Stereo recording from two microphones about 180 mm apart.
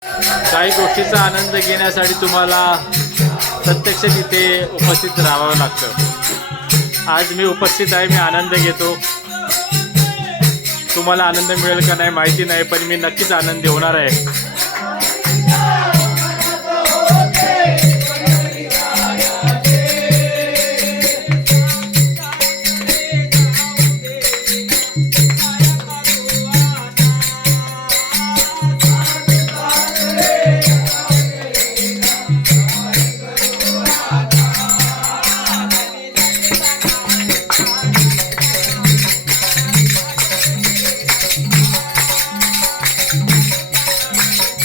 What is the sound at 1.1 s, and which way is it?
Music, 15° left (ahead or behind).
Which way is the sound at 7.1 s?
15° left (ahead or behind).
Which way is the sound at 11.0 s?
15° left (ahead or behind).